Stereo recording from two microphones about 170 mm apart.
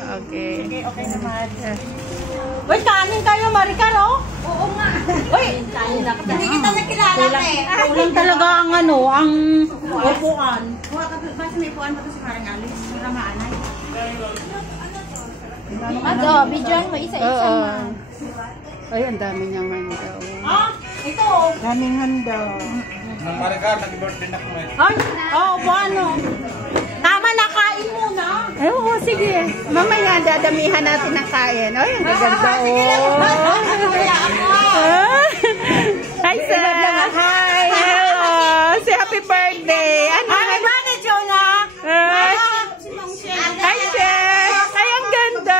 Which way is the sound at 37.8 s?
5° right (ahead or behind).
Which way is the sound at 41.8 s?
10° right (ahead or behind).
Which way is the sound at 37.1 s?
15° left (ahead or behind).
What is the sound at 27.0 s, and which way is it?
Music, 5° left (ahead or behind).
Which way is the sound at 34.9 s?
10° right (ahead or behind).